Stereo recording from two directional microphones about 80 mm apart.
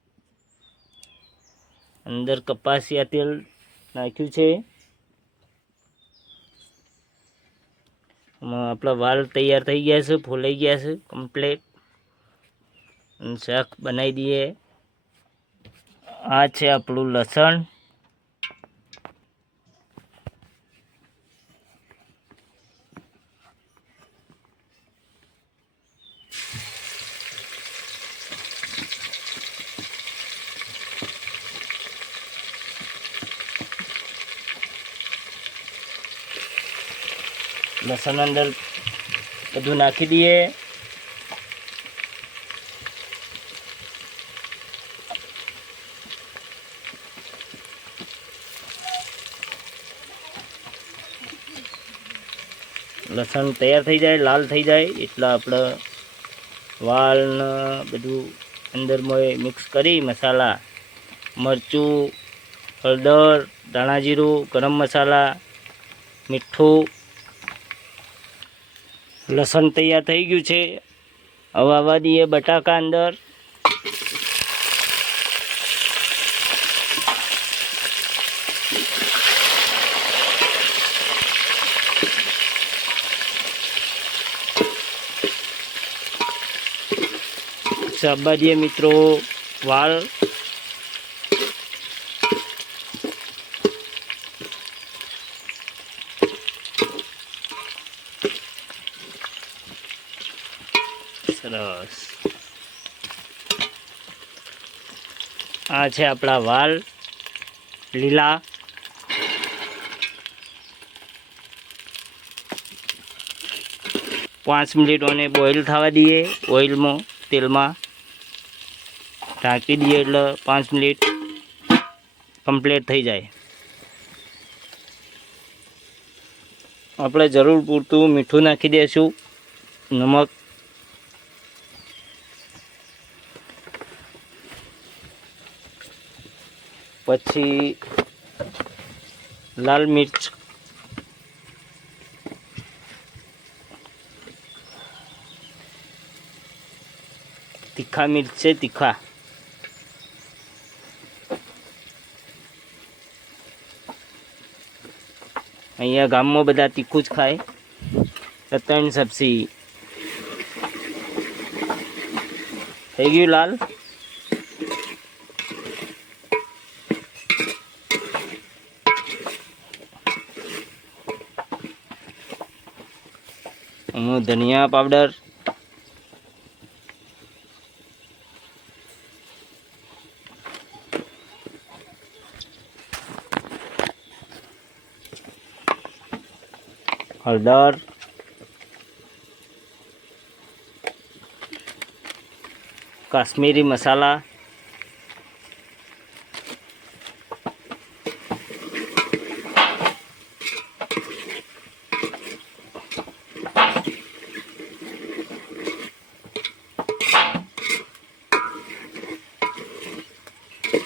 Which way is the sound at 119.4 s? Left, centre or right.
Centre.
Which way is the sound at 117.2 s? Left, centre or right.
Centre.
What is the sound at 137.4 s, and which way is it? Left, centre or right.
Speech, right.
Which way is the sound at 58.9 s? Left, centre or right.
Right.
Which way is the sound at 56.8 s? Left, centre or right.
Right.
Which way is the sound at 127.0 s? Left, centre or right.
Centre.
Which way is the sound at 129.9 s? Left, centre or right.
Centre.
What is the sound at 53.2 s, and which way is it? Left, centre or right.
Speech, right.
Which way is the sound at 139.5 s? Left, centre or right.
Centre.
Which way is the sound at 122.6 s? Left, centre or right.
Centre.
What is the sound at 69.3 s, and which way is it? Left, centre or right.
Speech, right.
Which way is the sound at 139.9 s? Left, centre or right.
Centre.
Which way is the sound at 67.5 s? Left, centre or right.
Centre.